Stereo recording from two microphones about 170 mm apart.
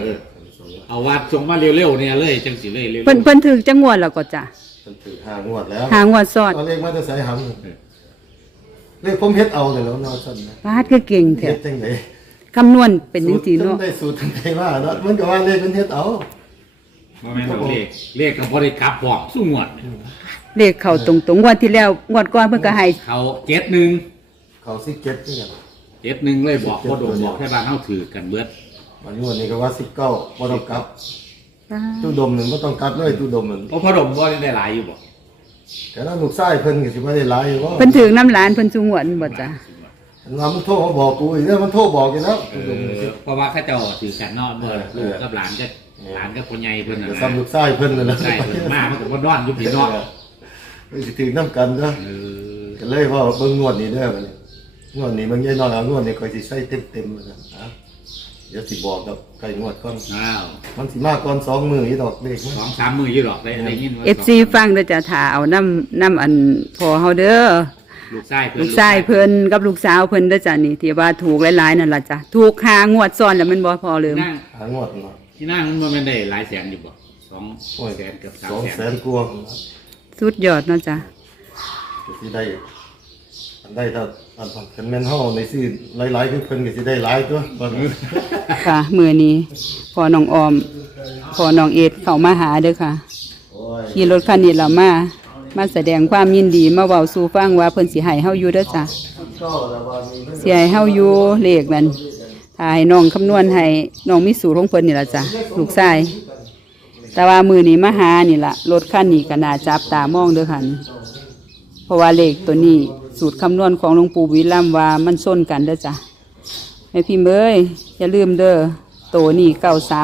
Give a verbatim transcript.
เอาวัดส่งมาเร็วๆเนี่ยเลยจังสิเลยเร็วเพิ่นเพิ่นถึงจังงวดแล้วก็จ้ะเพิ่นถึงหางวดแล้วหางวดซ้อนเอาเลขมาจะใส่หังเลขผมเฮ็ดเอาเลยแล้วเนาะซั่นนะพาดคือเก่งแท้เฮ็ดจังได๋คำนวณเป็นจังซี่เนาะได้สูตรจังได๋ว่าเนาะมันก็ว่าเลขมันเฮ็ดเอาบ่แม่นเลขเลขก็บ่ได้กลับพร้อมซุงวดเลขเข้าตรงๆงวดที่แล้วงวดก่อนเพิ่นก็ให้เข้าเจ็ดหนึ่งเข้าสิบเจ็ดนี่กันเจ็ดหนึ่งเลยบอกบ่โดนบอกให้บ้านเฮาถือกันเบิดวันนี้วันนี้ก็ว่าสิบเก้าบ่ต้องกลับตู้ดมนึงบ่ต้องกลับเลยตู้ดมนึงเพราะพ่อดมบ่ได้หลายอยู่บ่แต่ถ้าลูกชายเพิ่นก็สิบ่ได้หลายอยู่บ่เพิ่นถึงน้ำหลานเพิ่นซุงวดบ่จ้ะว่ามันโทรมาบอกกูอีกแล้วมันโทรบอกอยู่แล้วเพราะว่าเขาเจ้าถือกันเนาะเมื่อลูกกับหลานก็หลานกับคนใหญ่เพิ่นน่ะซ้ำลูกชายเพิ่นนั่นแหละใช่เพิ่นมามันก็บ่นอนอยู่พี่น้องมันสิถึงนำกันเด้อเออก็เลยว่าเบิ่งงวดนี้เด้อบัดนี้งวดนี้มันใหญ่น้อยงวดนี้ก็สิใส่เต็มๆว่าซั่นอ่ะเดี๋ยวสิบอกกับไก่งวดก่อนอ้าวมันสิมาก่อนสองมื้ออีดอกเลขสองสามมื้ออีดอกได้ได้ยินว่า เอฟ ซี ฟังเด้อจ้ะถ้าเอาน้ำน้ำอันพอเฮาเด้อลูกชายเพิ่นลูกชายเพิ่นกับลูกสาวเพิ่นเด้อจ้ะนี่ที่ว่าถูกหลายๆนั่นล่ะจ้ะถูกหางวดซ้อนแล้วมันบ่พอลืมหางวดเนาะที่นั่งมันบ่แม่นได้หลายแสนอยู่บ่สองแสนเกือบสามแสนสองแสนกว่าสุดยอดเนาะจ้ะสิได้อันได้ถ้าอันเพิ่นแม่นเฮาในสิหลายๆคือเพิ่นก็สิได้หลายตัวค่ะมื้อนี้พอน้องออมพอน้องเอ็ดเข้ามาหาเด้อค่ะขี่รถคันนี้ล่ะมามาแสดงความยินดีมาเว้าสู่ฟังว่าเพิ่นสิให้เฮาอยู่เด้อจ้ะสิให้เฮาอยู่เลขนั้นถ้าให้น้องคำนวณให้น้องมีสูตรของเพิ่นนี่ล่ะจ้ะลูกชายแต่ว่ามื้อนี้มาหานี่ล่ะรถคันนี้ก็น่าจับตามองเด้อค่ะเพราะว่าเลขตัวนี้สูตรคำนวณของหลวงปู่วิลัมว่ามันส้นกันเด้อจ้ะแม่พี่เอ้ยอย่าลืมเด้อตัวนี้เก้าสาม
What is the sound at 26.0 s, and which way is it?
Speech, 90° left.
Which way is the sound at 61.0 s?
5° left (ahead or behind).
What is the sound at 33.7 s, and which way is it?
Speech, 85° left.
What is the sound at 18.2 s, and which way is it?
A man's voice, 85° left.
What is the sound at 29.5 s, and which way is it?
Speech, 10° left (ahead or behind).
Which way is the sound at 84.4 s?
5° left (ahead or behind).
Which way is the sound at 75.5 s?
90° left.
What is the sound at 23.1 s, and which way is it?
Speech, 90° left.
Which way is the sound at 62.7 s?
90° left.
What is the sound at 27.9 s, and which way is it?
Speech, 90° left.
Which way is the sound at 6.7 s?
10° left (ahead or behind).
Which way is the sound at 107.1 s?
Centre (ahead or behind).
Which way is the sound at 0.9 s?
90° left.